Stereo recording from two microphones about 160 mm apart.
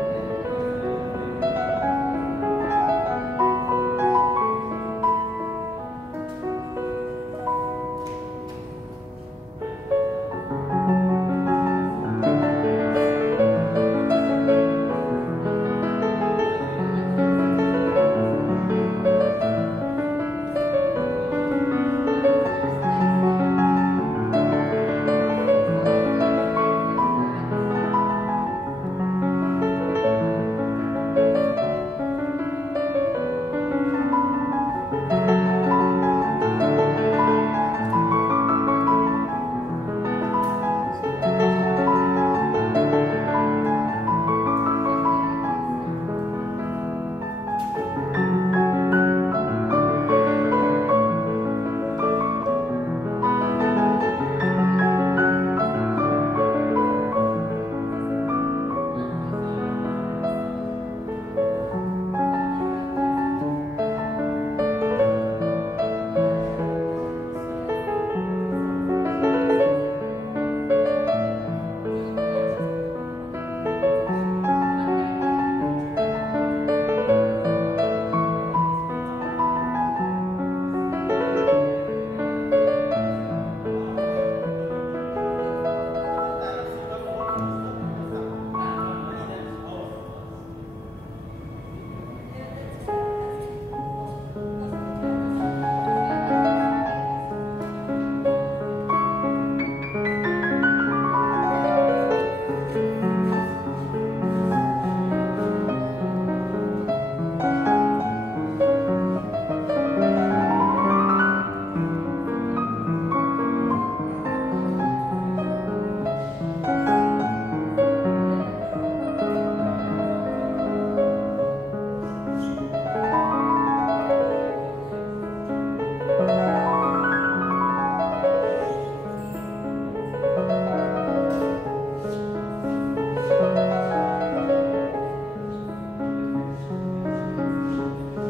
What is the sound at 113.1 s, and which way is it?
Music, 15° right (ahead or behind).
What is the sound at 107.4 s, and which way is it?
Music, 15° right (ahead or behind).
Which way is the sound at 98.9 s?
15° right (ahead or behind).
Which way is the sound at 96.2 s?
15° right (ahead or behind).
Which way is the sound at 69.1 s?
15° right (ahead or behind).